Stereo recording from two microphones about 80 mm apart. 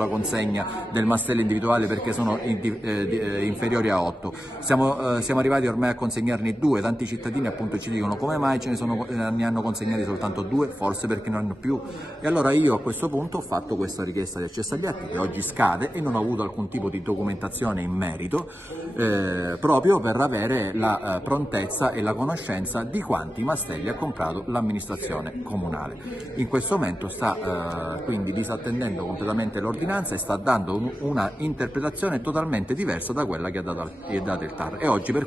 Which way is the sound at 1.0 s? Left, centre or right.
Right.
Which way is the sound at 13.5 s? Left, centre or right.
Right.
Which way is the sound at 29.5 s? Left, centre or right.
Right.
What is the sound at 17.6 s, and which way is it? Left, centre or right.
A man's voice, right.